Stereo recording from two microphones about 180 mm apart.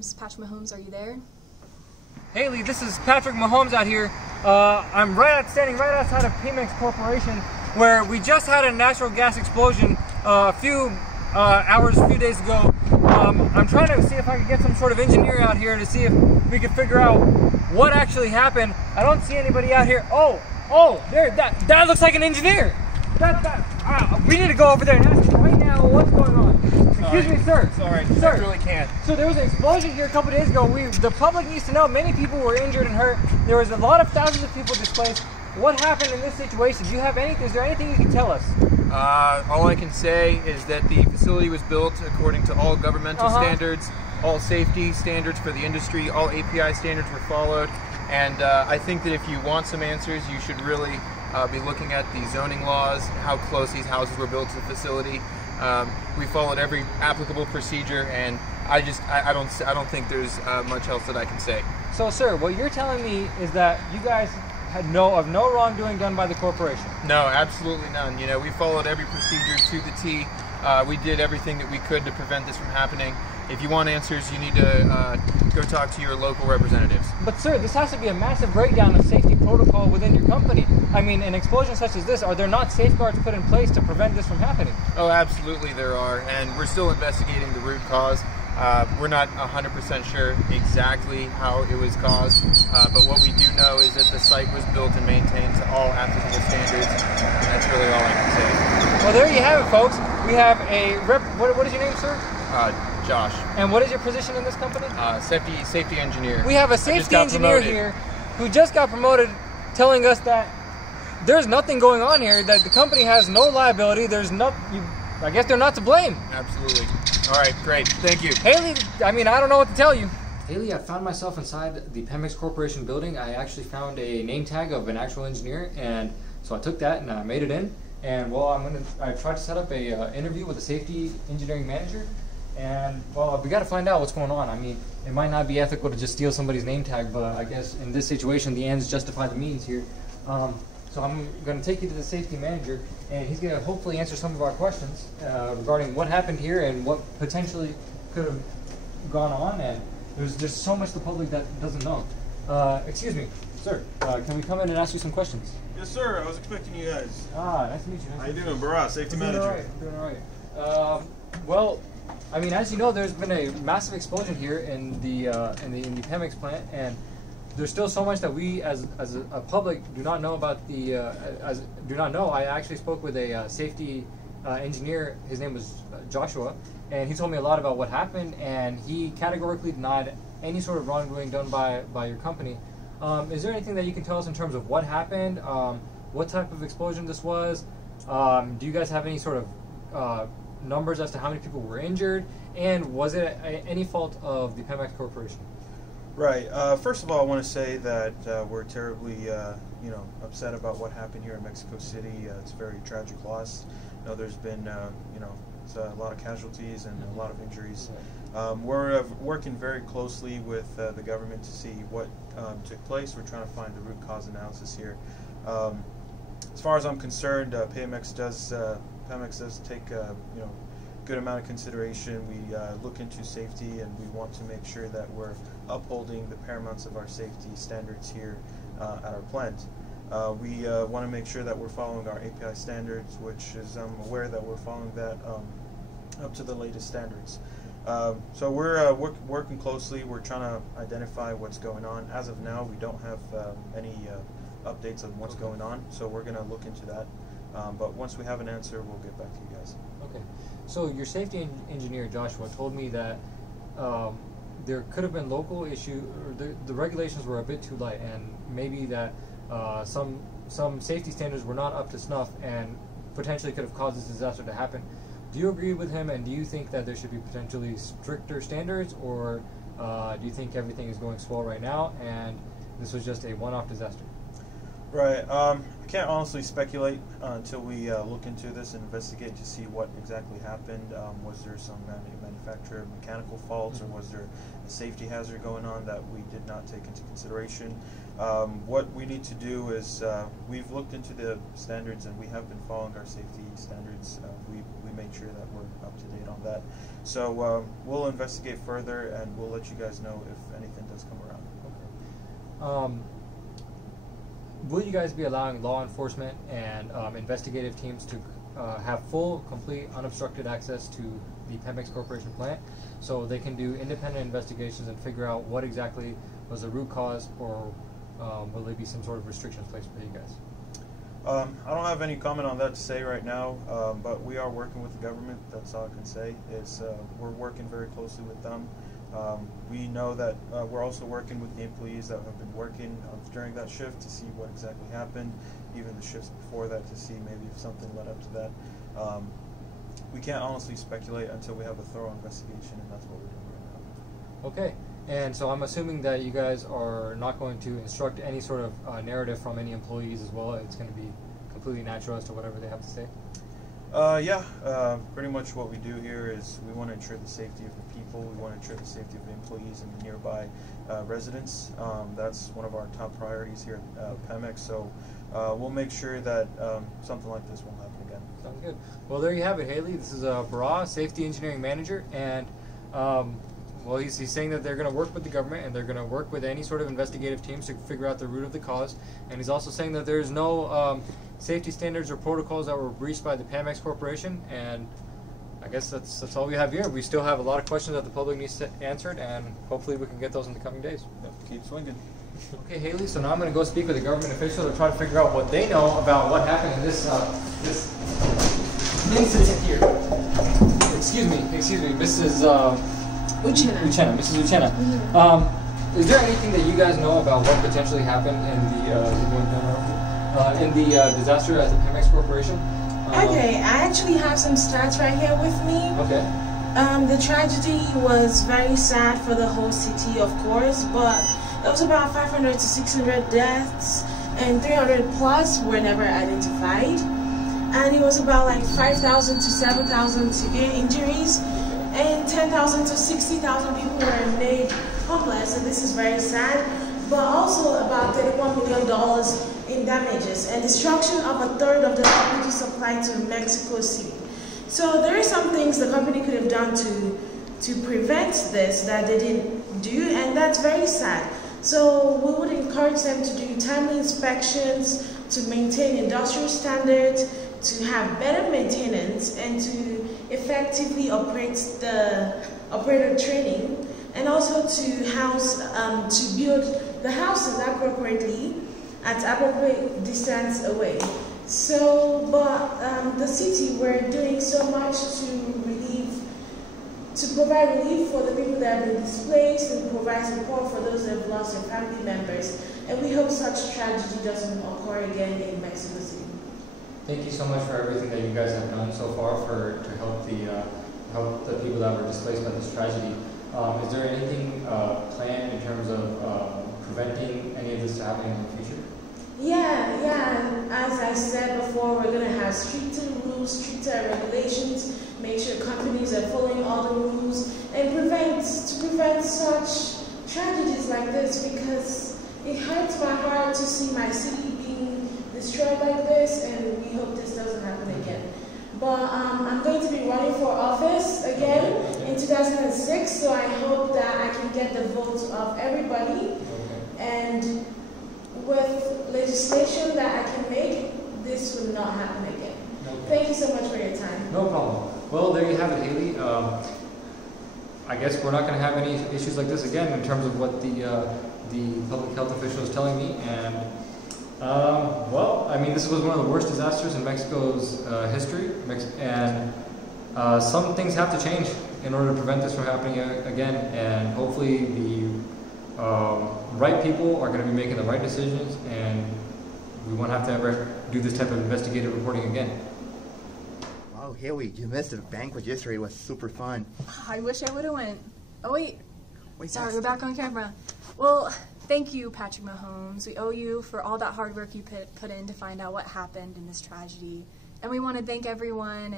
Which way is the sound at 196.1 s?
5° left (ahead or behind).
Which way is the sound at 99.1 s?
5° right (ahead or behind).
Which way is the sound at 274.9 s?
10° left (ahead or behind).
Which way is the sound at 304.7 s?
10° right (ahead or behind).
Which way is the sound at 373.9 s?
Centre (ahead or behind).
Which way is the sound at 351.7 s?
10° right (ahead or behind).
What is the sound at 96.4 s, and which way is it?
Speech, 55° left (ahead or behind).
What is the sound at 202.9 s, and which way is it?
Speech, centre (ahead or behind).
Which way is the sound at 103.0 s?
Centre (ahead or behind).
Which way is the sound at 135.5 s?
Centre (ahead or behind).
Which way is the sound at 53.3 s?
20° left (ahead or behind).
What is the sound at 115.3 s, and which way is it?
Speech, 5° right (ahead or behind).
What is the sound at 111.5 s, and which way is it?
Speech, 10° right (ahead or behind).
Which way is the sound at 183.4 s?
15° right (ahead or behind).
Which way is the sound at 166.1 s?
10° right (ahead or behind).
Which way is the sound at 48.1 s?
Centre (ahead or behind).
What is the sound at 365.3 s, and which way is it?
A man's voice, 10° left (ahead or behind).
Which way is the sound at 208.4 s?
Centre (ahead or behind).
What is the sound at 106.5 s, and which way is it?
Speech, 5° right (ahead or behind).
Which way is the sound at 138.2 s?
5° left (ahead or behind).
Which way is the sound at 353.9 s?
10° left (ahead or behind).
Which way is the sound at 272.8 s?
10° right (ahead or behind).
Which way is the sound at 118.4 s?
5° right (ahead or behind).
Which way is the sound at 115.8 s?
5° right (ahead or behind).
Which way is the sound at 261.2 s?
15° right (ahead or behind).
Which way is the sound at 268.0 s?
15° right (ahead or behind).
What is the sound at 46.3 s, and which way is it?
Speech, 10° right (ahead or behind).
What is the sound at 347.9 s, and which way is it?
Speech, 15° right (ahead or behind).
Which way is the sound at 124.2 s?
Centre (ahead or behind).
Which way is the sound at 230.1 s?
Centre (ahead or behind).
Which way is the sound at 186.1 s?
10° right (ahead or behind).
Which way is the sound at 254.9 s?
10° right (ahead or behind).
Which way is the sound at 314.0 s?
15° right (ahead or behind).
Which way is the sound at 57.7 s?
5° right (ahead or behind).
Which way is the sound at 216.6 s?
Centre (ahead or behind).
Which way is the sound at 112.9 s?
Centre (ahead or behind).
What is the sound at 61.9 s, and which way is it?
Speech, 10° right (ahead or behind).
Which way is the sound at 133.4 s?
5° right (ahead or behind).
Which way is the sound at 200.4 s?
Centre (ahead or behind).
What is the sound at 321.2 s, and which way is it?
A man's voice, 10° left (ahead or behind).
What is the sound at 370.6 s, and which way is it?
Speech, 5° right (ahead or behind).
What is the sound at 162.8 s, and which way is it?
Speech, 10° right (ahead or behind).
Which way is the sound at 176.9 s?
10° right (ahead or behind).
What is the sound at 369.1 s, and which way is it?
Speech, 15° right (ahead or behind).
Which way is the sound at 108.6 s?
5° right (ahead or behind).